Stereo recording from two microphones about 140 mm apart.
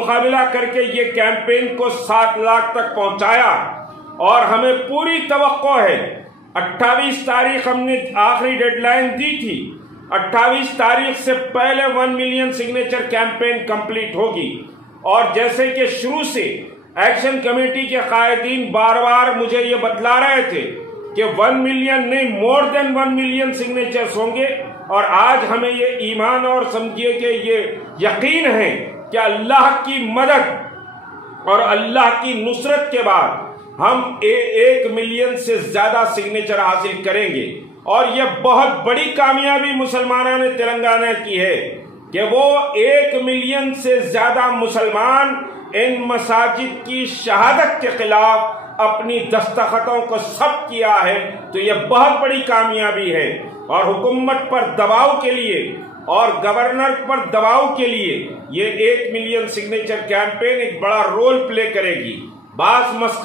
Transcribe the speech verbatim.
मुकाबला करके ये कैंपेन को सात लाख तक पहुंचाया और हमें पूरी तवक्को है। अट्ठाईस तारीख हमने आखिरी डेडलाइन दी थी, अट्ठाईस तारीख से पहले one million signature campaign complete होगी। और जैसे कि शुरू से एक्शन कमेटी के कायदीन बार बार मुझे ये बतला रहे थे कि वन मिलियन नहीं, more than one million signatures होंगे। और आज हमें ये ईमान और समझिए कि ये यकीन है कि अल्लाह की मदद और अल्लाह की नुसरत के बाद हम ए, एक मिलियन से ज्यादा सिग्नेचर हासिल करेंगे। और ये बहुत बड़ी कामयाबी मुसलमानों ने तेलंगाना की है कि वो एक मिलियन से ज्यादा मुसलमान इन मसाजिद की शहादत के खिलाफ अपनी दस्तखतों को सब किया है। तो ये बहुत बड़ी कामयाबी है और हुकूमत पर दबाव के लिए और गवर्नर पर दबाव के लिए ये एक मिलियन सिग्नेचर कैंपेन एक बड़ा रोल प्ले करेगी। बास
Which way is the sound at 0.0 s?
10° right (ahead or behind).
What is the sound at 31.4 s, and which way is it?
A man's voice, 10° right (ahead or behind).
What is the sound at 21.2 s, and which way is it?
A man's voice, 10° right (ahead or behind).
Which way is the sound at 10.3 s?
15° right (ahead or behind).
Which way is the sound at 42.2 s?
10° right (ahead or behind).